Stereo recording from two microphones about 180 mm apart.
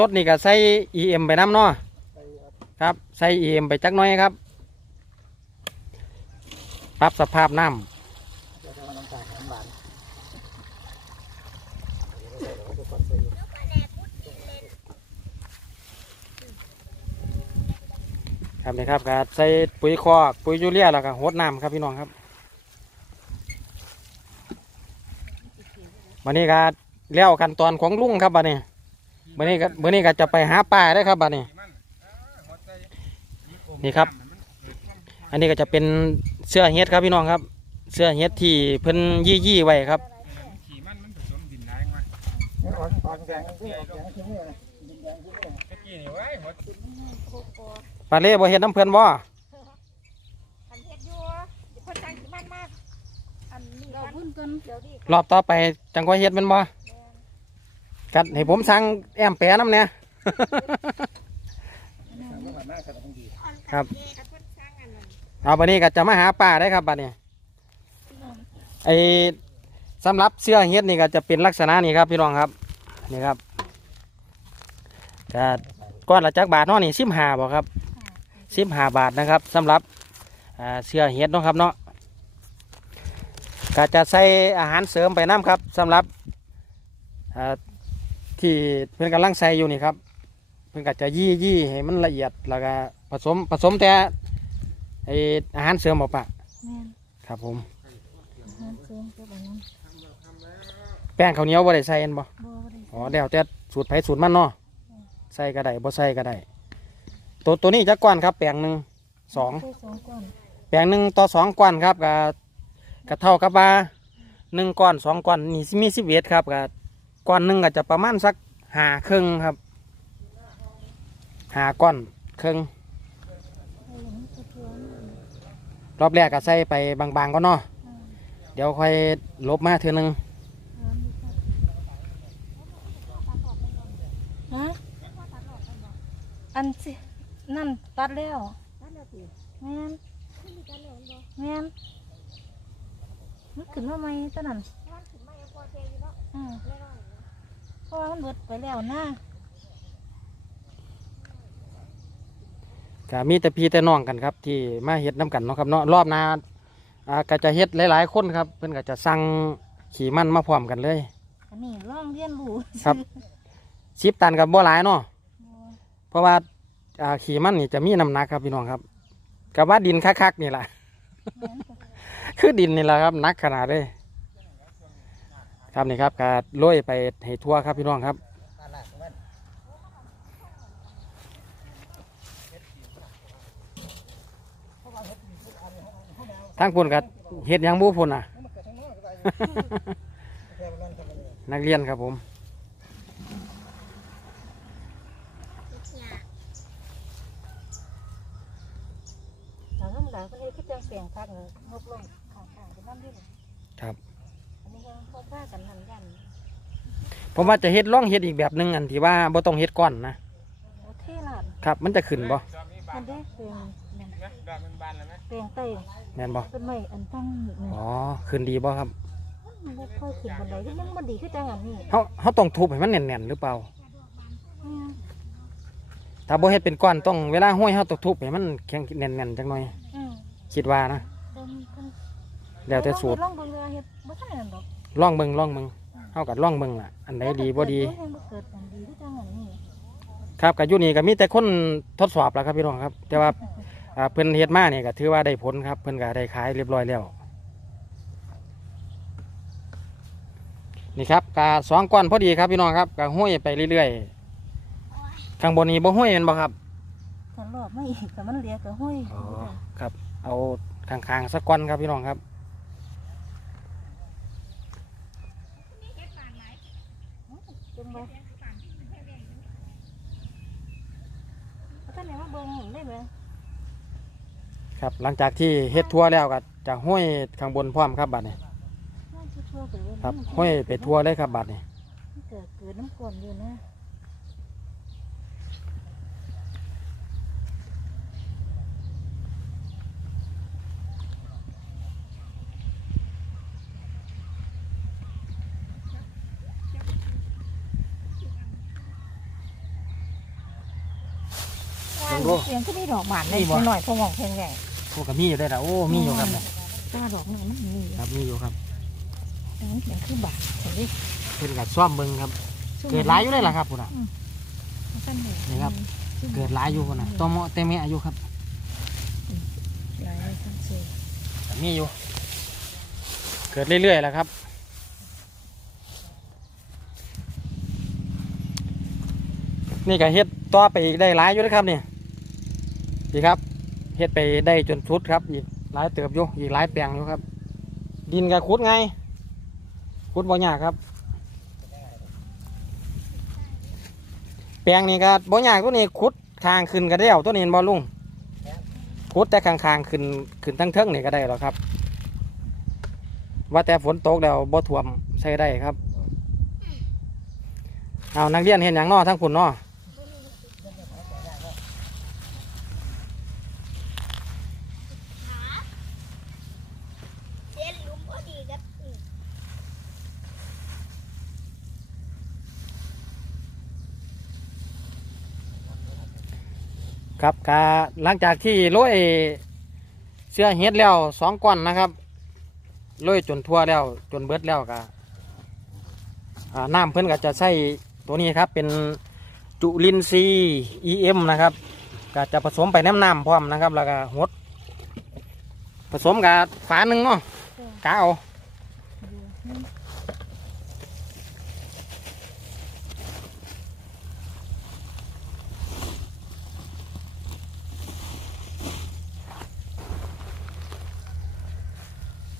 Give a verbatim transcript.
รถนี่ก็ใส่ อี เอ็ม ไปน้ำเนาะครับใส่ อี เอ็ม ไปจักน้อยครับปรับสภาพน้ำครับนี่ครับก็ใส่ปุ๋ยคอกปุ๋ยยูเรียแล้วก็หดน้ำครับพี่น้องครับวันนี้ก็เลี้ยวขั้นตอนของลุงครับบัดนี้วันนี้ก็วันนี้ก็จะไปหาปลาได้ครับบัดนี้นี่ครับอันนี้ก็จะเป็นเสื้อเฮ็ดครับพี่น้องครับเสื้อเฮ็ดที่เพิ่นยี่ยี่ไว้ครับปลาเล่บ่เฮ็ดน้ำเพิ่นบ่รอบต่อไปจังก็เฮ็ดมันบ่กัดให้ผมสั่งแอมแปะน้ำเนี่ยครับเอาบัดนี้ก็จะมาหาปลาได้ครับบัดนี้ไอ้สำหรับเสื้อเฮ็ดนี่ก็จะเป็นลักษณะนี้ครับพี่น้องครับนี่ครับก็ก้อนละจักบาทเนาะนี่สิบห้าบ่ครับสิบห้าบาทนะครับสำหรับเสื้อเฮ็ดเนาะครับเนาะก็จะใส่อาหารเสริมไปน้ำครับสำหรับที่เพื่อนกำลังใส่อยู่นี่ครับเพื่อนก็จะยี่ยี่ให้มันละเอียดแล้วก็ผสมผสมแต่ไออาหารเสริมออกปะครับผมแป้งข้าวเหนียวบ่ได้ใส่เอ็นบ่อ๋อเดี๋ยวจะสูตรไผ่สูตรมันเนาะใส่ก็ได้บ่ใส่ก็ได้ตัวตัวนี้จะก้อนครับแป้งหนึ่งสองแป้งหนึ่งต่อสองก้อนครับกับก็เท่ากับว่าหนึ่งก้อนสองก้อนนี่มีสิบเอ็ดครับกับก้อนหนึ่งก็จะประมาณสักหาครึ่งครับหาก้อนครึ่งรอบแรกก็ใส่ไปบางๆก็เนาะเดี๋ยวค่อยลบมาเท่านึงอันสินั่นตัดแล้วแม่นแม่นมันขึ้นมาไหมตอนนั้นเพราะว่ามันเบิดไปแล้วนะก็มีแต่พี่แต่น้องกันครับที่มาเฮ็ดน้ำกันเนาะครับเนาะรอบหน้าก็จะเฮ็ดหลายๆคนครับเพิ่นก็จะสั่งขี่มันมาพร้อมกันเลยอันนี้ลองเรียนรู้ครับสิบตันกับบ่หลายเนาะเพราะว่าขี่มันนี่จะมีน้ำหนักครับพี่น้องครับกับว่าดินคักๆนี่แหละคือดินนี่แหละครับนักขนาดเลยครับนี่ครับการโรยไปให้ทั่วครับพี่น้องครับทั้งพุ่นกับเห็ดยังบูพุ่นอ่ะ นักเรียนครับผมครับผมว่าจะเฮ็ดล่องเฮ็ดอีกแบบหนึ่งอันที่ว่าบ่ต้องเฮ็ดก้อนนะครับมันจะขึ้นบ่มันได้เปลี่ยนเปลี่ยนเตยแม่นบ่เป็นไม่อันตั้งอ๋อขึ้นดีบ่ครับมันบ่ค่อยขึ้นบันไดที่มันมันดีขึ้นจังอันนี้เฮาเฮาต้องทุบให้มันแน่นๆหรือเปล่า ถ้าบ่เฮ็ดเป็นก้อนต้องเวลาห้อยเฮาต้องทุบให้มันแข็งแน่นๆจังหน่อยคิดว่านะแล้วแต่สูตรลองเบิ่งเฮ็ดบ่ทันนั่นดอกลองเบิ่งลองเบิ่งเฮาก็ลองเบิ่งล่ะอันใดดีบ่ดีครับก็อยู่นี่ก็มีแต่คนทดสอบล่ะครับพี่น้องครับแต่ว่าเพิ่นเฮ็ดมานี่ก็ถือว่าได้ผลครับเพิ่นก็ได้ขายเรียบร้อยแล้วนี่ครับกาสองก้อนพอดีครับพี่น้องครับกาห้อยไปเรื่อยๆข้างบนนี้บ่ห้อยมันบ่ครับถ้ารอบไม่อีกแต่มันเหลือก็ห้อยอ๋อครับเอาข้างๆสักก้อนครับพี่น้องครับครับหลังจากที่เฮ็ดทั่วแล้วก็จะห้อยข้างบนพร้อมครับบัดนี้ครับห้อยไปทั่วเลยครับบัดนี้เกิดเกิดน้ำก้นอยู่นะเสียงก็มีดอกบานได้หน่อยพอมองเพลงใหญ่พวกกับมีอยู่ได้ละโอ้มีอยู่ครับเนี่ยก้าดอกนี่มันมีครับมีอยู่ครับแต่มันเสียงคือบาดเห็นดิเป็นกับซ่อมเบิ้งครับเกิดหลายอยู่ได้ละครับคุณอ่ะนี่ครับเกิดหลายอยู่คุณอ่ะตัวเหมาะเต็มอายุครับมีอยู่เกิดเรื่อยๆแล้วครับนี่ก็เฮ็ดต่อไปอีกได้หลายอยู่นะครับนี่ดีครับเฮ็ดไปได้จนสุดครับอีกหลายเติบอยู่อีกหลายแปลงอยู่ครับดินก็ขุดไงขุดบ่ยากครับแปลงนี้ก็บ่ยากตัวนี้ขุดทางขึ้นก็ได้เอาตัวนี้บ่ลุงขุดแต่ข้างๆขึ้นขึ้นทั้งเทิงนี่ก็ได้หรอครับว่าแต่ฝนตกแล้วบ่ท่วมใช้ได้ครับเอานักเรียนเห็นอย่างน้อทั้งคุณน้อครับกาหลังจากที่โรยเสื้อเฮ็ดแล้วสองก้อนนะครับโรยจนทั่วแล้วจนเบิดแล้วกะน้ำเพิ่นก็จะใส่ตัวนี้ครับเป็นจุลินทรีย์ อี เอ็ม นะครับก็จะผสมไปน้ำน้ำพร้อมนะครับแล้วก็หดผสมกับฝาหนึ่งเนาะกะเอา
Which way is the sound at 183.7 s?
30° left (ahead or behind).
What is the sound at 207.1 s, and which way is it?
Speech, 10° left (ahead or behind).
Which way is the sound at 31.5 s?
65° right (ahead or behind).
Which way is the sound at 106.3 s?
65° left (ahead or behind).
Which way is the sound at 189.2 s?
10° left (ahead or behind).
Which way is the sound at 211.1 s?
5° right (ahead or behind).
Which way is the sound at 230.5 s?
10° left (ahead or behind).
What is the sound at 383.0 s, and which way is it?
Speech, 10° left (ahead or behind).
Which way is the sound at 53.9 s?
55° right (ahead or behind).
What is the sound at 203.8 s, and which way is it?
Speech, 5° left (ahead or behind).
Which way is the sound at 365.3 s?
35° right (ahead or behind).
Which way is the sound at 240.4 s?
10° left (ahead or behind).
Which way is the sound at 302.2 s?
20° left (ahead or behind).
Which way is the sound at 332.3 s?
65° left (ahead or behind).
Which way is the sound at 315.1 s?
55° left (ahead or behind).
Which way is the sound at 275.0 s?
15° left (ahead or behind).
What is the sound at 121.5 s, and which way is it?
Speech, 15° left (ahead or behind).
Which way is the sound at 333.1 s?
5° left (ahead or behind).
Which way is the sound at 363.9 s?
5° left (ahead or behind).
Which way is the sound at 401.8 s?
40° left (ahead or behind).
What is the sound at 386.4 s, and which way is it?
Speech, 20° left (ahead or behind).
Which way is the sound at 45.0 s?
35° right (ahead or behind).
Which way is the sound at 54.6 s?
10° left (ahead or behind).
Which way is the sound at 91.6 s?
15° left (ahead or behind).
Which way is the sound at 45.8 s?
40° right (ahead or behind).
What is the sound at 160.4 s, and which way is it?
Speech, 5° left (ahead or behind).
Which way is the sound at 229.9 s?
Centre (ahead or behind).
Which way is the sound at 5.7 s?
30° right (ahead or behind).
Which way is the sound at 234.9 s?
10° left (ahead or behind).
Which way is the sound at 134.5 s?
30° right (ahead or behind).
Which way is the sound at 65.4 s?
10° left (ahead or behind).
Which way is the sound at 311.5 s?
10° left (ahead or behind).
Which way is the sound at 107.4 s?
15° left (ahead or behind).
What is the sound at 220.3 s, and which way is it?
Speech, 5° right (ahead or behind).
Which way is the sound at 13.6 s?
65° left (ahead or behind).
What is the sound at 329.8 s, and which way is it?
Speech, 5° left (ahead or behind).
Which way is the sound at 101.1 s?
10° left (ahead or behind).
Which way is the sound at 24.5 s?
65° right (ahead or behind).